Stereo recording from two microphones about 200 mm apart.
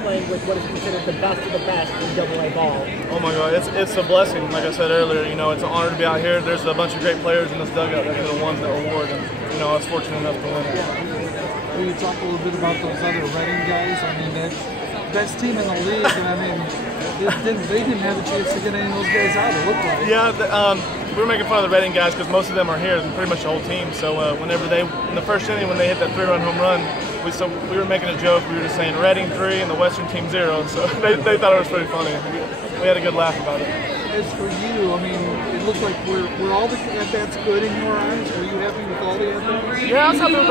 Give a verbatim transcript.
Playing with what is considered the best of the best in double A ball. Oh my God, it's it's a blessing. Like I said earlier, you know, it's an honor to be out here. There's a bunch of great players in this dugout that could have won the award, and you know, I was fortunate enough to win it. Will you talk a little bit about those other Reading guys? I mean, that's the best team in the league, and I mean, they didn't, they didn't have a chance to get any of those guys out. It looked like. Yeah, the, um, we were making fun of the Reading guys because most of them are here, and pretty much the whole team. So uh, whenever they, in the first inning, when they hit that three-run home run. We, so we were making a joke. We were just saying Reading three and the Western team zero. So they, they thought it was pretty funny. We, we had a good laugh about it. As for you, I mean, it looked like we're, we're all the at-bats good in your eyes. Were you happy with all the at-bats? Yeah, I was happy with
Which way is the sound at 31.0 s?
Centre (ahead or behind).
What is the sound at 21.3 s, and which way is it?
Speech, centre (ahead or behind).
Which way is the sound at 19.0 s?
55° right (ahead or behind).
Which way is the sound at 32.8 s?
5° left (ahead or behind).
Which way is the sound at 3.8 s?
Centre (ahead or behind).